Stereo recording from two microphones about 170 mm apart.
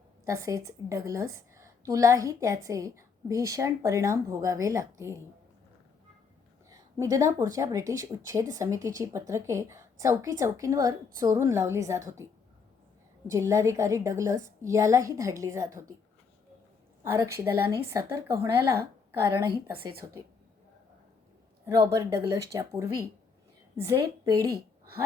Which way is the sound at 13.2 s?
15° right (ahead or behind).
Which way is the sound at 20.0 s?
30° right (ahead or behind).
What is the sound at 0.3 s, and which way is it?
A woman's voice, 20° right (ahead or behind).